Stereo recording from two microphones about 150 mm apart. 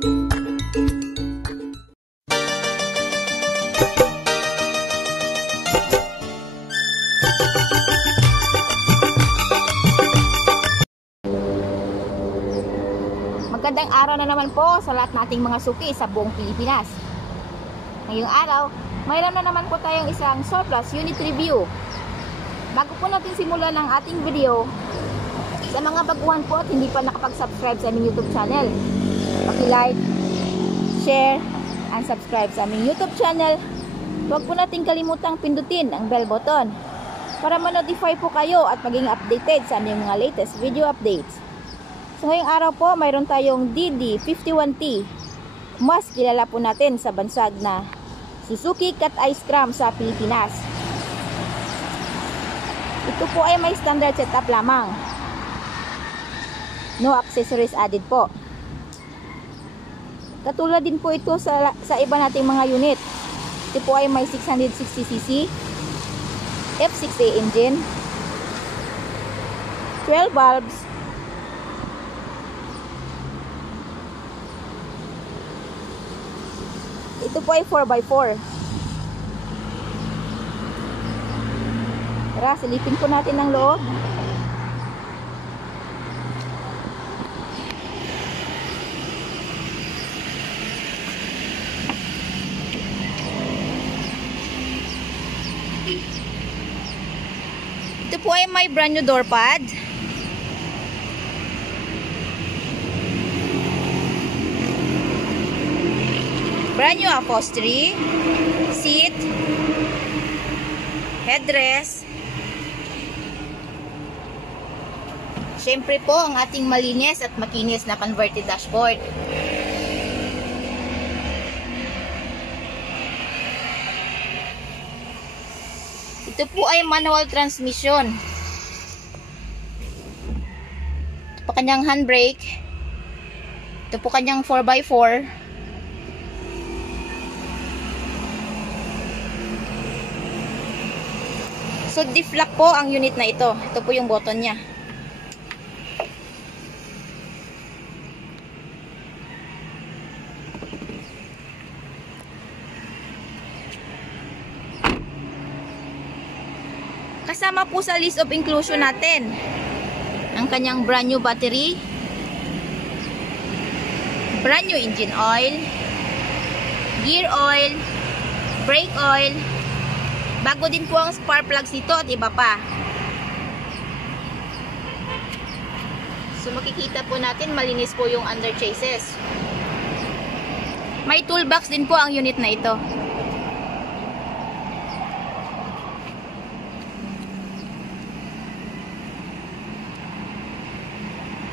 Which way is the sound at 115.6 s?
20° left (ahead or behind).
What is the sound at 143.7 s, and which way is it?
Speech, 5° left (ahead or behind).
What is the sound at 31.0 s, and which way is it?
Vehicle, 30° left (ahead or behind).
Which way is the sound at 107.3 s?
20° left (ahead or behind).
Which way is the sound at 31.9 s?
35° left (ahead or behind).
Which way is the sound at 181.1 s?
5° left (ahead or behind).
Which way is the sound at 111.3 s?
5° right (ahead or behind).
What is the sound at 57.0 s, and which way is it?
Speech, 35° left (ahead or behind).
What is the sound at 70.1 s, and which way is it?
Speech, 35° left (ahead or behind).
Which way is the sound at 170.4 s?
Centre (ahead or behind).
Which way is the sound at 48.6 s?
35° left (ahead or behind).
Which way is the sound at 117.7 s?
10° left (ahead or behind).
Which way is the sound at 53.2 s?
35° left (ahead or behind).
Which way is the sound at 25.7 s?
30° left (ahead or behind).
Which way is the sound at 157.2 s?
Centre (ahead or behind).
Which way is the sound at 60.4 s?
35° left (ahead or behind).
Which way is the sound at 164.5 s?
Centre (ahead or behind).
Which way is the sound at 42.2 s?
30° left (ahead or behind).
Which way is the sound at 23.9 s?
30° left (ahead or behind).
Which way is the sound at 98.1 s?
5° left (ahead or behind).